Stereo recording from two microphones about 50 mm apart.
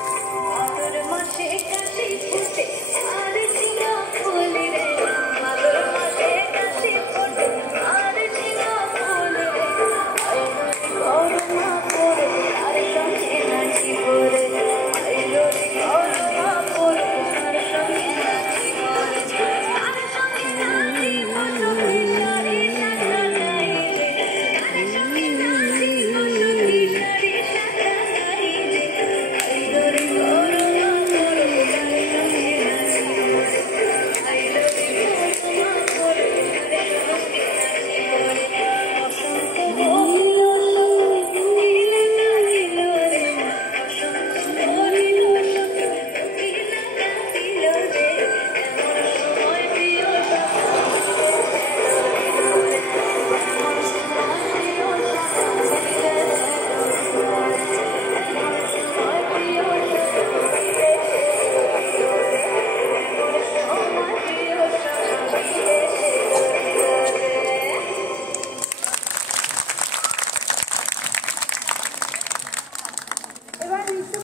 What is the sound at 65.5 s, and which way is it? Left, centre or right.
Music, left.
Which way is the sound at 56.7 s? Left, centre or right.
Left.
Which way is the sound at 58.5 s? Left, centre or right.
Left.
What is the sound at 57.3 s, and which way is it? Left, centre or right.
Music, left.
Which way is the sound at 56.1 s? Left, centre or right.
Left.